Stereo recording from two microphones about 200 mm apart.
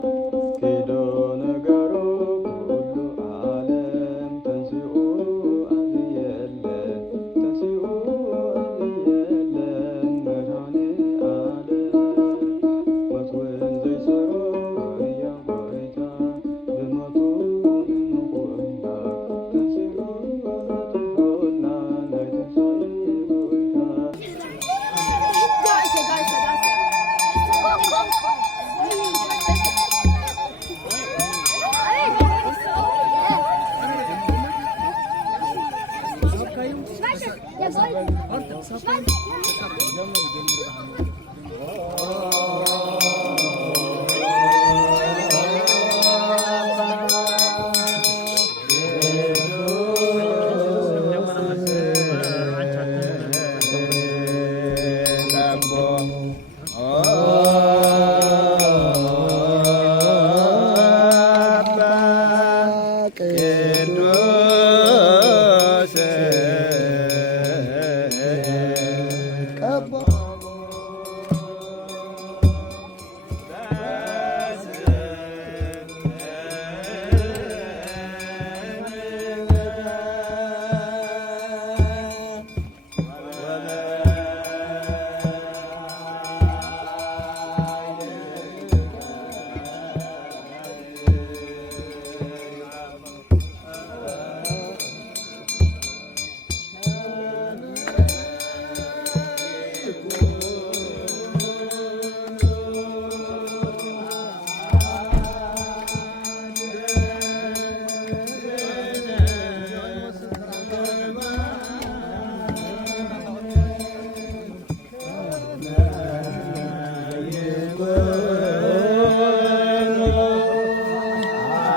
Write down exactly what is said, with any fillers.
كيدو نغارو كله عالم تنسيو أذيال تنسيو أذيال مراني عالم متوين زي سرو يا بيتا بموتو نقولنا تنسيو أذيالنا نايتن صايبو إيتا دايسة دايسة دايسة كم كم كم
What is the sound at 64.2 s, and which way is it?
Music, 70° left (ahead or behind).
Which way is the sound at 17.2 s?
Centre (ahead or behind).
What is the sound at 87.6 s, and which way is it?
Music, 25° left (ahead or behind).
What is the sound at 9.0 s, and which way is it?
Music, centre (ahead or behind).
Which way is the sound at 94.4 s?
10° left (ahead or behind).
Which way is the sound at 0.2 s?
Centre (ahead or behind).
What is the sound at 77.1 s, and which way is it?
Music, centre (ahead or behind).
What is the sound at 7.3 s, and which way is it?
Music, 10° right (ahead or behind).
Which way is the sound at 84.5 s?
10° left (ahead or behind).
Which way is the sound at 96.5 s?
30° left (ahead or behind).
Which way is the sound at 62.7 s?
55° right (ahead or behind).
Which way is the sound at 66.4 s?
75° left (ahead or behind).